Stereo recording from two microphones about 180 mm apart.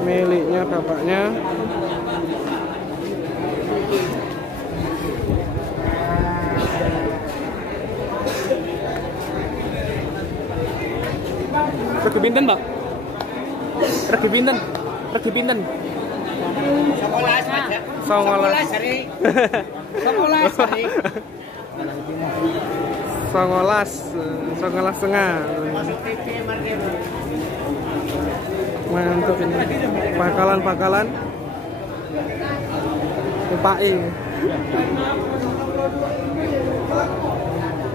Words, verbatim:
Miliknya bapaknya. Regi pinten, Mbak? Regi pinten? Regi pinten? Sekolas aja. Sekolas hari. Sekolas hari. Sekolas, sekolas setengah. Mantap ini. Pakalan-pakalan. Upai.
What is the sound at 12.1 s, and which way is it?
Speech, 30° right (ahead or behind).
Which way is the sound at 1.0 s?
5° right (ahead or behind).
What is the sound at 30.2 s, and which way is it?
Speech, 10° right (ahead or behind).